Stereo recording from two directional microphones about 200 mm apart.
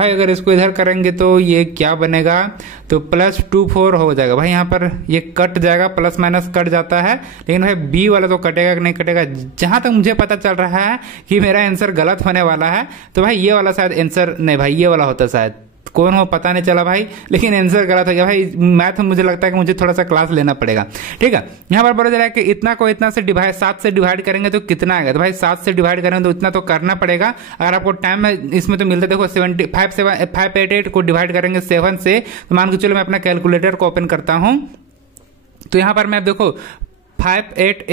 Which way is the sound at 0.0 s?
30° right (ahead or behind).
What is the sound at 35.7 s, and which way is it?
Speech, 50° right (ahead or behind).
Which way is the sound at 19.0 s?
45° right (ahead or behind).